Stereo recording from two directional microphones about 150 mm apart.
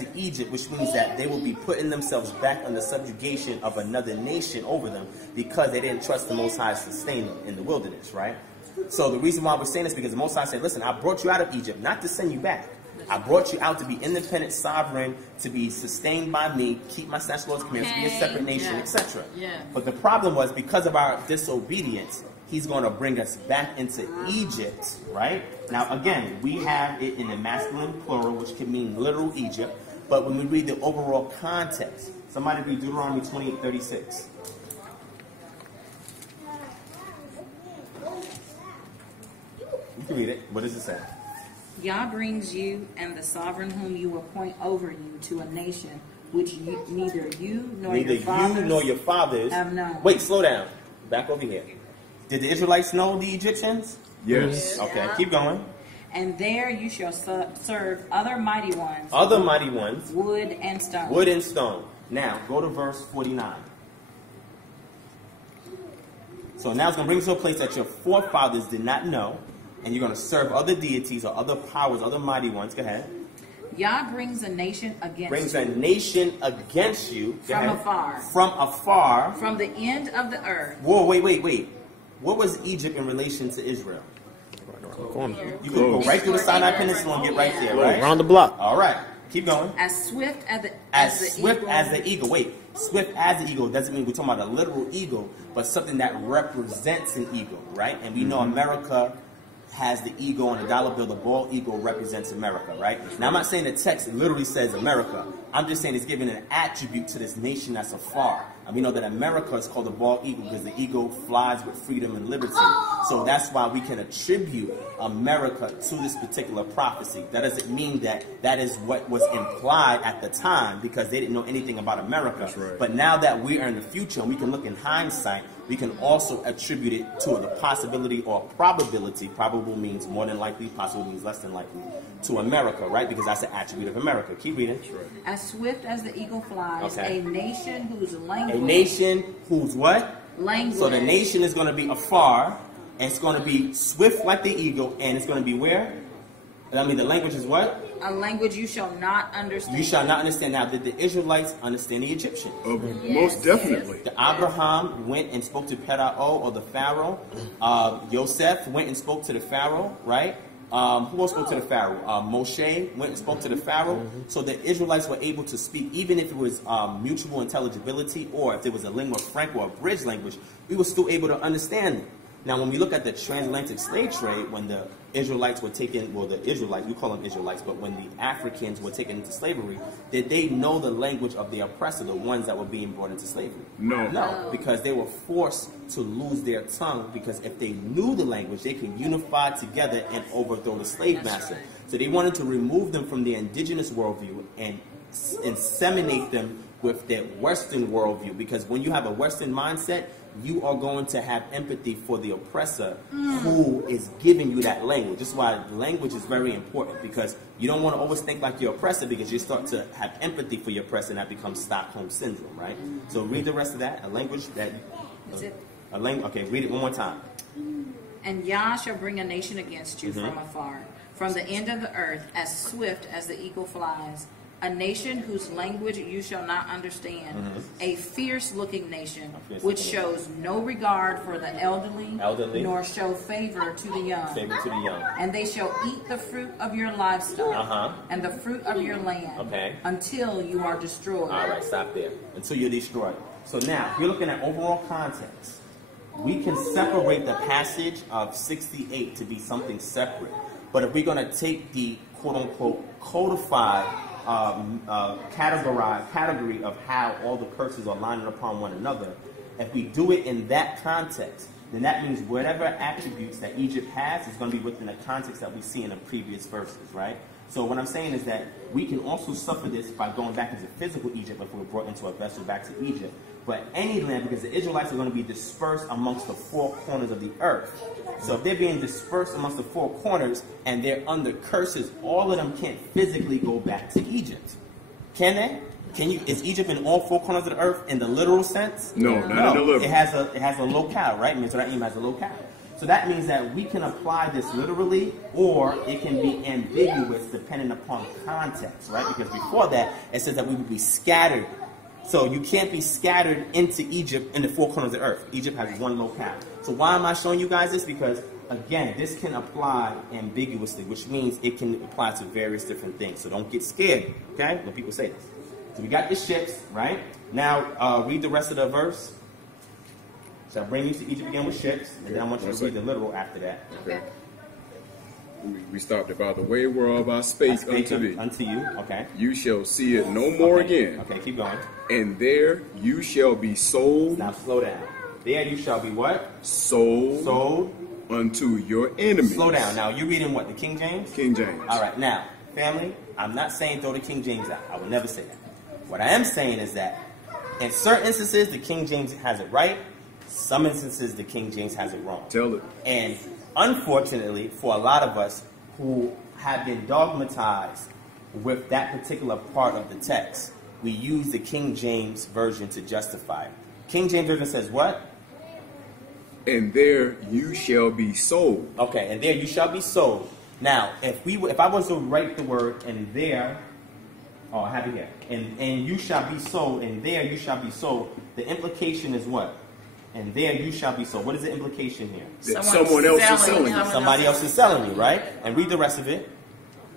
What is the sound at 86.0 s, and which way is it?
A man's voice, 20° right (ahead or behind).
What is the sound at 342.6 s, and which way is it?
Speech, 20° right (ahead or behind).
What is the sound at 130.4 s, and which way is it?
A man's voice, 25° right (ahead or behind).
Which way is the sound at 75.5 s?
25° right (ahead or behind).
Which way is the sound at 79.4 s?
Centre (ahead or behind).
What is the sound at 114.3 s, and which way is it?
A man's voice, 25° right (ahead or behind).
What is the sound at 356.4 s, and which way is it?
Speech, 25° right (ahead or behind).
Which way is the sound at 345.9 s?
20° right (ahead or behind).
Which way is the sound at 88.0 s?
Centre (ahead or behind).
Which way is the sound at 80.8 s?
20° right (ahead or behind).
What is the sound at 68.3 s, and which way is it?
A man's voice, 25° right (ahead or behind).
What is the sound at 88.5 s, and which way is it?
A man's voice, 25° right (ahead or behind).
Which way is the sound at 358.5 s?
20° right (ahead or behind).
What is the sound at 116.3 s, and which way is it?
A man's voice, 25° right (ahead or behind).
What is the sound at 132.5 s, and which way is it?
A man's voice, 25° right (ahead or behind).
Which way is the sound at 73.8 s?
Centre (ahead or behind).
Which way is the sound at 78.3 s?
20° right (ahead or behind).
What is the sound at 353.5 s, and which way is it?
Speech, 15° right (ahead or behind).